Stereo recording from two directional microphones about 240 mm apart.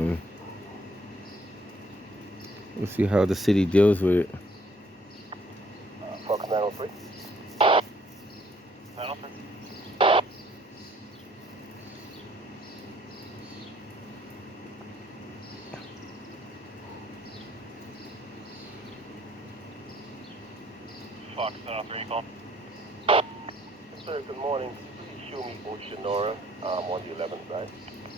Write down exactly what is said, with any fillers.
We'll see how the city deals with it. Fox nine oh three. nine oh three. Fox nine oh three, call. Sir, good morning. Please show me Oceanora um, on the eleventh side.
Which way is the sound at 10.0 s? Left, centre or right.
Right.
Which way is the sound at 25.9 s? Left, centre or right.
Right.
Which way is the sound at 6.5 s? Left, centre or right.
Right.